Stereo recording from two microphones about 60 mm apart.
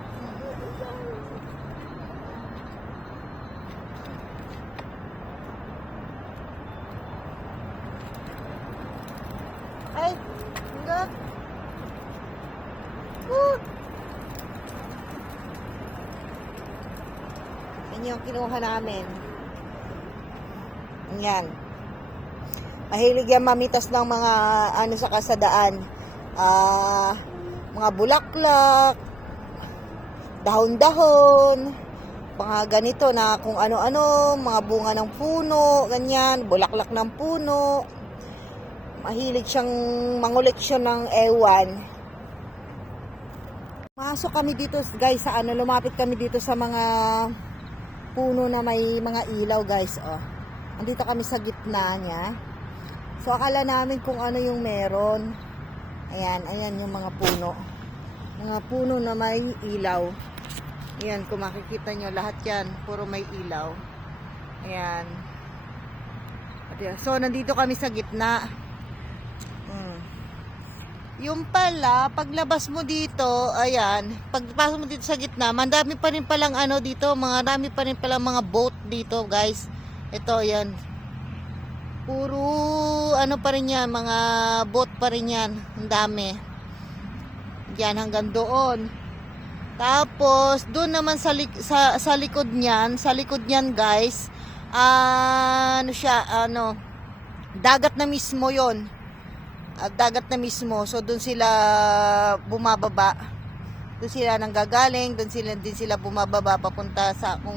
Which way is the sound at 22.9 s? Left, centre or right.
Left.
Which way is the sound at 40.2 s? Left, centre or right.
Left.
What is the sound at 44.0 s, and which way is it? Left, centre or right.
Speech, left.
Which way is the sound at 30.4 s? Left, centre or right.
Left.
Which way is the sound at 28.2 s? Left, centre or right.
Left.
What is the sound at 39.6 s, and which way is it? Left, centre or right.
Speech, left.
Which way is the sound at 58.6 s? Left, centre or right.
Left.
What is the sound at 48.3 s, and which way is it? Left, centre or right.
Speech, left.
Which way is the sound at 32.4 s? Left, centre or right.
Left.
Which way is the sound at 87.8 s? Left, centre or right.
Centre.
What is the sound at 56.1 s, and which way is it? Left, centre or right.
Speech, left.